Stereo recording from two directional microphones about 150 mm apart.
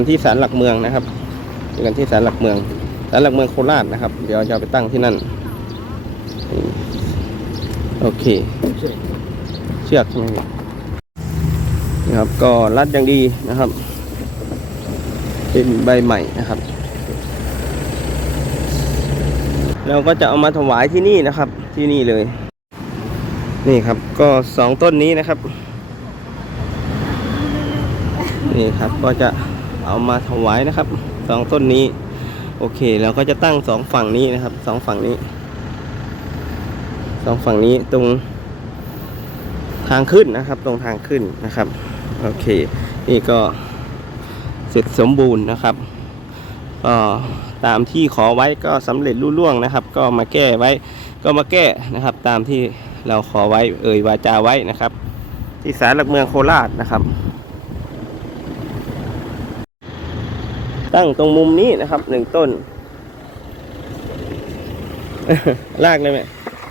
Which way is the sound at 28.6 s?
35° right (ahead or behind).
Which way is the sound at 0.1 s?
30° right (ahead or behind).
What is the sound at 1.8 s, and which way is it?
Speech, 30° right (ahead or behind).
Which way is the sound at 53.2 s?
60° right (ahead or behind).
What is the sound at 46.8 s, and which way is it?
Speech, 45° right (ahead or behind).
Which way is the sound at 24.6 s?
30° right (ahead or behind).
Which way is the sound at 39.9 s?
30° right (ahead or behind).